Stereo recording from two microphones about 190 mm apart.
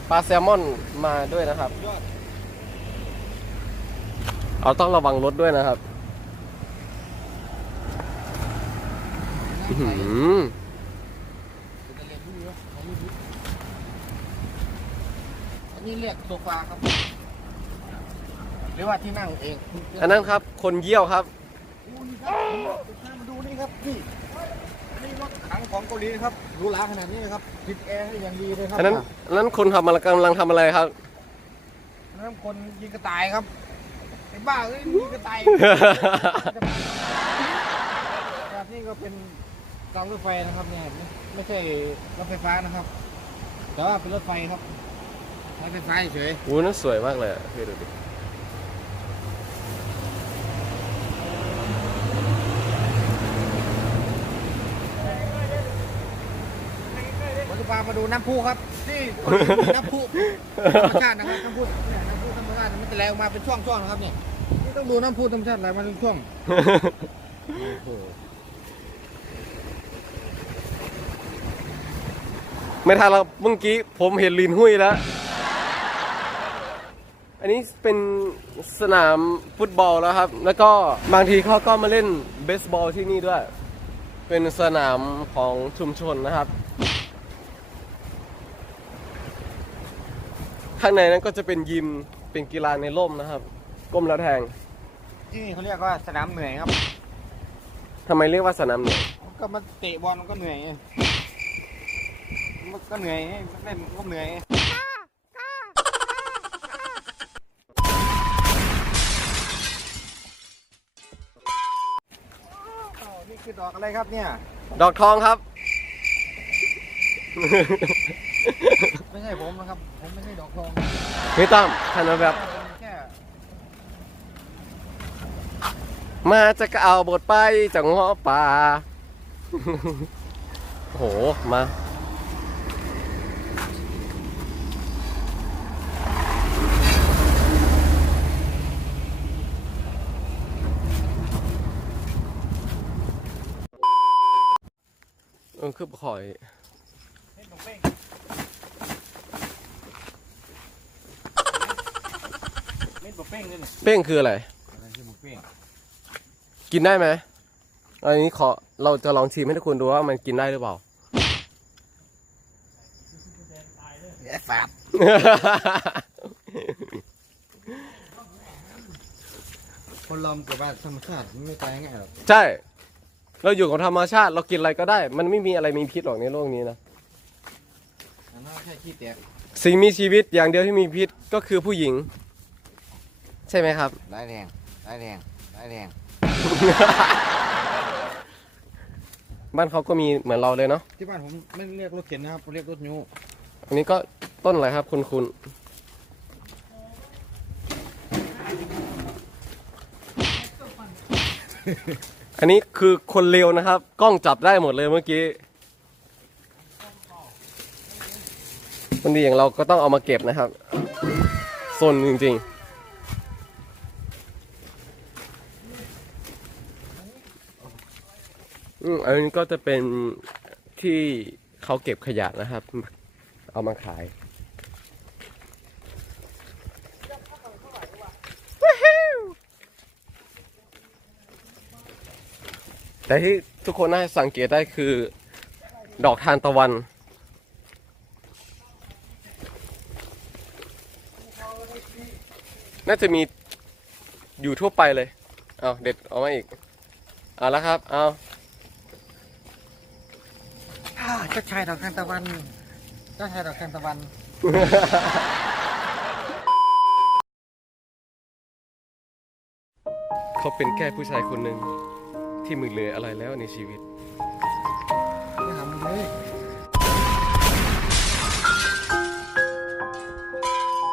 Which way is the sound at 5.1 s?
10° right (ahead or behind).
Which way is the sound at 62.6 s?
50° right (ahead or behind).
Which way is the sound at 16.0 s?
30° right (ahead or behind).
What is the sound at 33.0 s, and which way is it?
Speech, 5° right (ahead or behind).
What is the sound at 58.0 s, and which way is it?
Speech, 10° right (ahead or behind).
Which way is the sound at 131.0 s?
Centre (ahead or behind).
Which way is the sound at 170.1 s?
60° right (ahead or behind).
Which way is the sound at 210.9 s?
Centre (ahead or behind).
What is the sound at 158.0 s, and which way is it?
Speech, 20° right (ahead or behind).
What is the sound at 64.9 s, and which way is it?
Speech, 45° right (ahead or behind).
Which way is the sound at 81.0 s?
10° left (ahead or behind).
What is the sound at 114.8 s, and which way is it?
Cricket, centre (ahead or behind).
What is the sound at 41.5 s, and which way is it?
Speech, 25° right (ahead or behind).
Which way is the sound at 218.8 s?
20° right (ahead or behind).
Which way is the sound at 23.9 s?
10° right (ahead or behind).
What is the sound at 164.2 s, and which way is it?
Cricket, 10° right (ahead or behind).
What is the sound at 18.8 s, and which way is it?
Speech, 10° right (ahead or behind).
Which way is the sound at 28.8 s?
5° right (ahead or behind).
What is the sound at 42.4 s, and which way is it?
Speech, 50° right (ahead or behind).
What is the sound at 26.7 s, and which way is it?
Speech, 25° left (ahead or behind).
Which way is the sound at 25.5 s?
5° left (ahead or behind).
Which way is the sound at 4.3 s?
Centre (ahead or behind).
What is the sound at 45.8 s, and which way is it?
Speech, 60° right (ahead or behind).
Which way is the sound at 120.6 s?
Centre (ahead or behind).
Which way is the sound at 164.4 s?
20° right (ahead or behind).